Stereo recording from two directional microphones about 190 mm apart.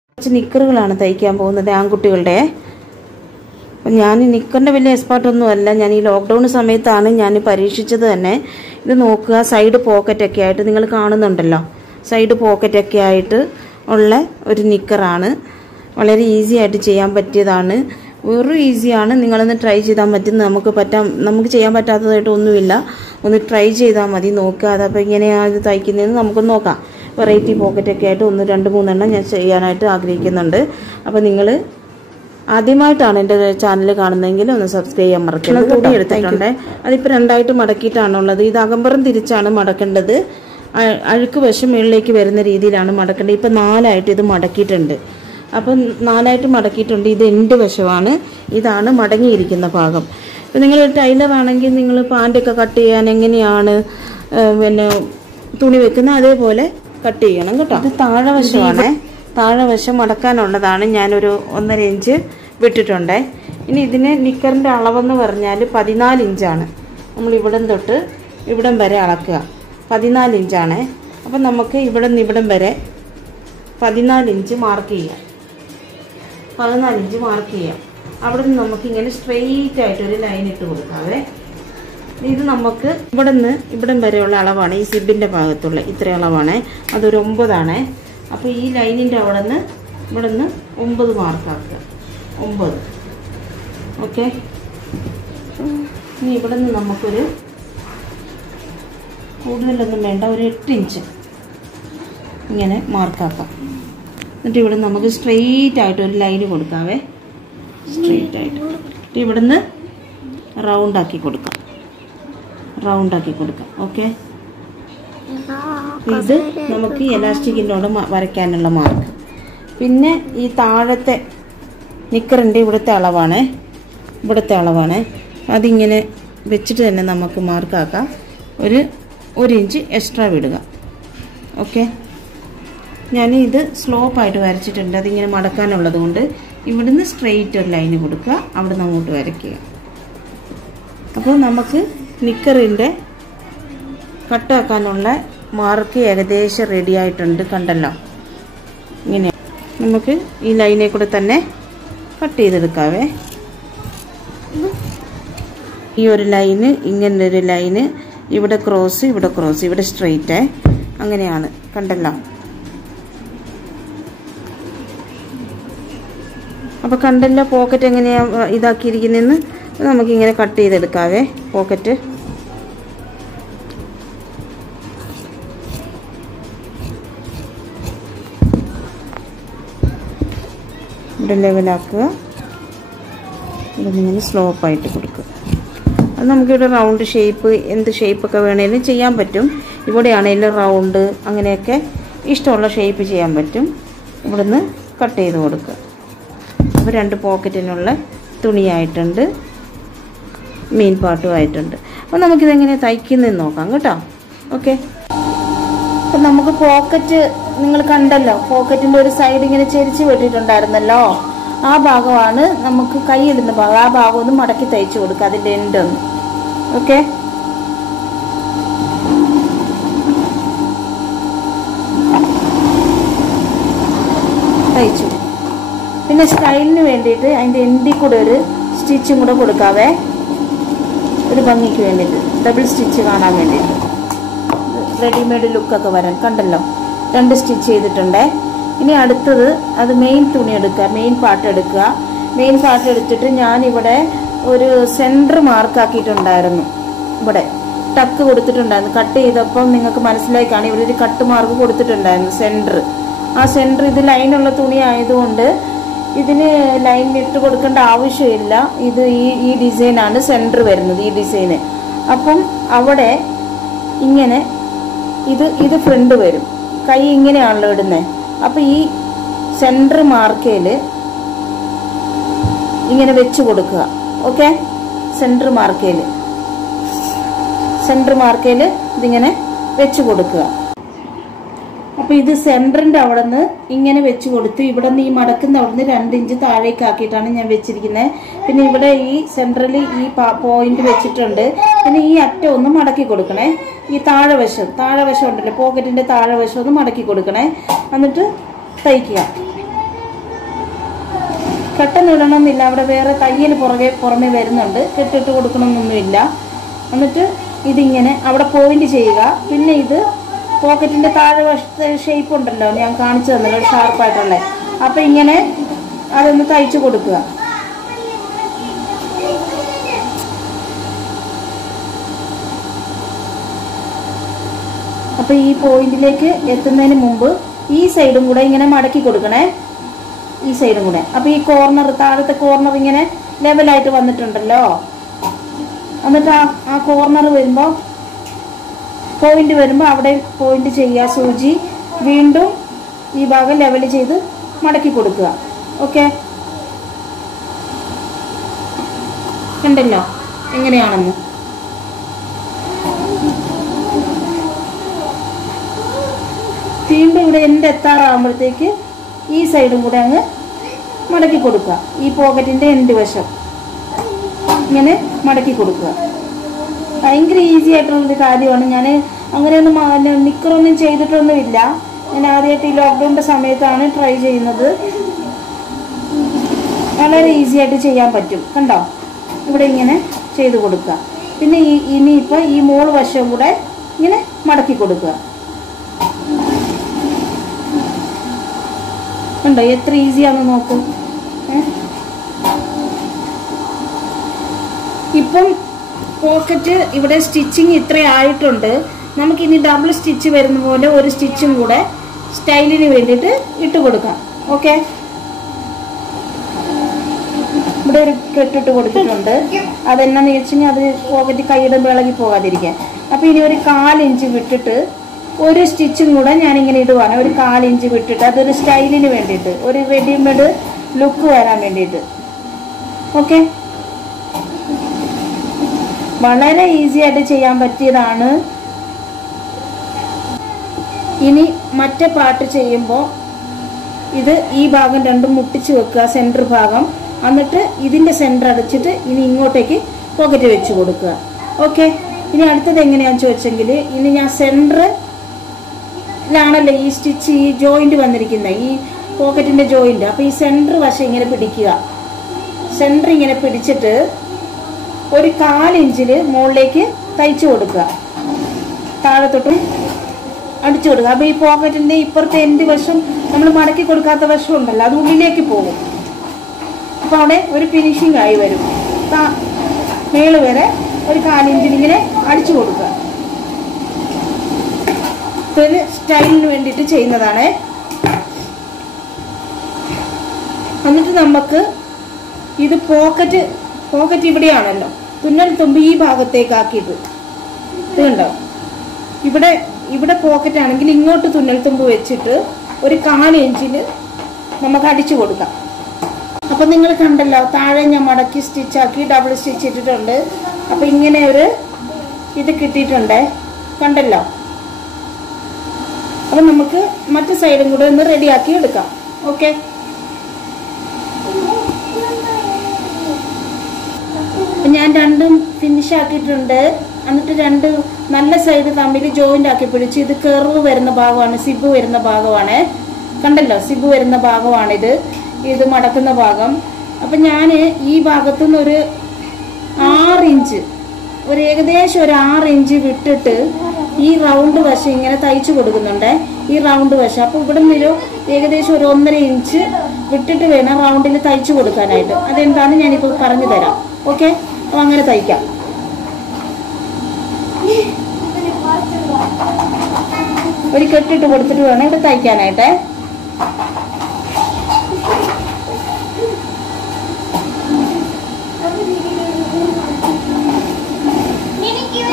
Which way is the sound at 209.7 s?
5° left (ahead or behind).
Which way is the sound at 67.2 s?
25° right (ahead or behind).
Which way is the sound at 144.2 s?
30° right (ahead or behind).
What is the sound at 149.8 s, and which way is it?
A woman's voice, 5° right (ahead or behind).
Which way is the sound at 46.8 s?
30° right (ahead or behind).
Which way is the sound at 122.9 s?
25° right (ahead or behind).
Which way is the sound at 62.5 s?
Centre (ahead or behind).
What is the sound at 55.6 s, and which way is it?
A woman's voice, 50° right (ahead or behind).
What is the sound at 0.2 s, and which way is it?
A woman's voice, 10° right (ahead or behind).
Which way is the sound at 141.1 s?
45° right (ahead or behind).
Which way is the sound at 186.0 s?
10° right (ahead or behind).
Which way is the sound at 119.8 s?
25° right (ahead or behind).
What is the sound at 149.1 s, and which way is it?
Speech, 30° right (ahead or behind).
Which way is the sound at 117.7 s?
35° right (ahead or behind).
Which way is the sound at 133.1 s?
45° right (ahead or behind).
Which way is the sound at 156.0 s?
5° left (ahead or behind).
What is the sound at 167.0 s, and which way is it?
Speech, centre (ahead or behind).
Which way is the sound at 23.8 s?
5° right (ahead or behind).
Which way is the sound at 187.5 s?
Centre (ahead or behind).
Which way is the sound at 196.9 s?
Centre (ahead or behind).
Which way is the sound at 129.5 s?
55° right (ahead or behind).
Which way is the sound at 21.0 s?
25° right (ahead or behind).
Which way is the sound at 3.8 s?
5° left (ahead or behind).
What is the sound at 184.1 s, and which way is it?
A woman's voice, 15° right (ahead or behind).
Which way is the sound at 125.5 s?
40° right (ahead or behind).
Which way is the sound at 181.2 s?
15° right (ahead or behind).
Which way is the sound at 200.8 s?
Centre (ahead or behind).